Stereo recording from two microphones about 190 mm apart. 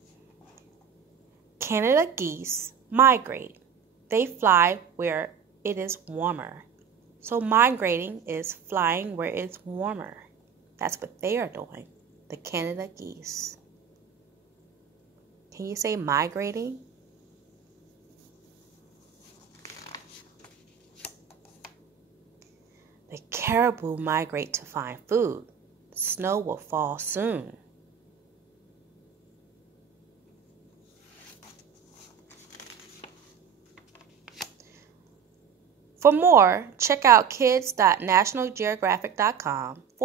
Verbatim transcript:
Canada geese migrate. They fly where it is warmer. So migrating is flying where it's warmer. That's what they are doing, the Canada geese. Can you say migrating? The caribou migrate to find food. Snow will fall soon. For more, check out kids dot national geographic dot com.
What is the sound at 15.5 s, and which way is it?
A woman's voice, 15° right (ahead or behind).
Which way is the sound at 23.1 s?
15° right (ahead or behind).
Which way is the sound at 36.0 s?
15° right (ahead or behind).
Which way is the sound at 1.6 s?
15° right (ahead or behind).